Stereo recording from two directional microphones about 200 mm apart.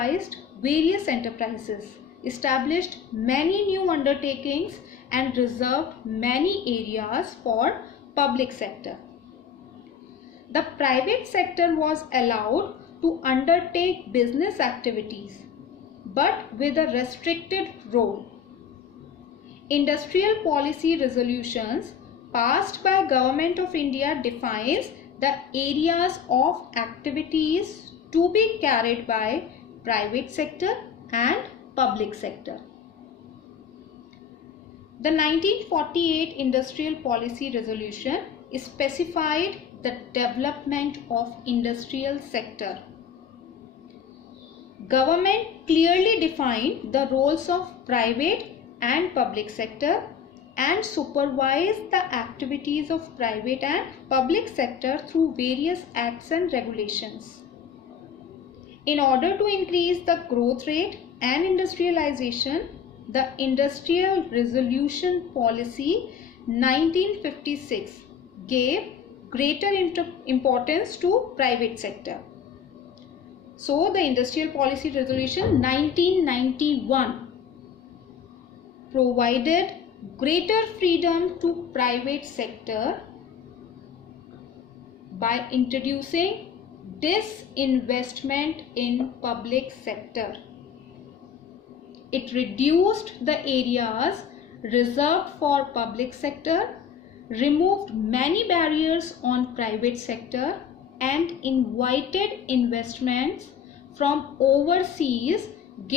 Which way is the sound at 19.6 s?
45° left (ahead or behind).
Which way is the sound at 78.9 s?
40° left (ahead or behind).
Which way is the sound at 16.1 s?
40° left (ahead or behind).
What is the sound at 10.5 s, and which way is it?
A woman's voice, 40° left (ahead or behind).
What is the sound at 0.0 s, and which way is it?
A woman's voice, 40° left (ahead or behind).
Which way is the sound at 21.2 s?
40° left (ahead or behind).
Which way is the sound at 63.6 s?
45° left (ahead or behind).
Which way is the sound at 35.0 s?
40° left (ahead or behind).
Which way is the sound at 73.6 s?
40° left (ahead or behind).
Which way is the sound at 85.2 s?
40° left (ahead or behind).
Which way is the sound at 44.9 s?
40° left (ahead or behind).